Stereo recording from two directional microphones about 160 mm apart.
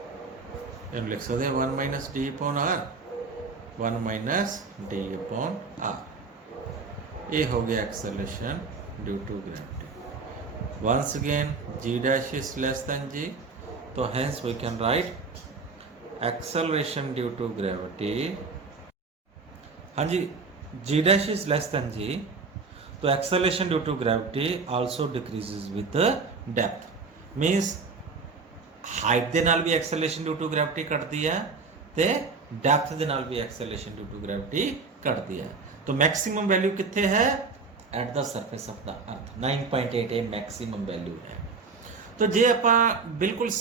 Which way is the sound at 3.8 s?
55° right (ahead or behind).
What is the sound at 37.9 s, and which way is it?
Speech, 40° right (ahead or behind).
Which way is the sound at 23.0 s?
35° right (ahead or behind).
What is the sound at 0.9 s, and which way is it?
Speech, 55° right (ahead or behind).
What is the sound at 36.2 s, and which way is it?
A man's voice, 55° right (ahead or behind).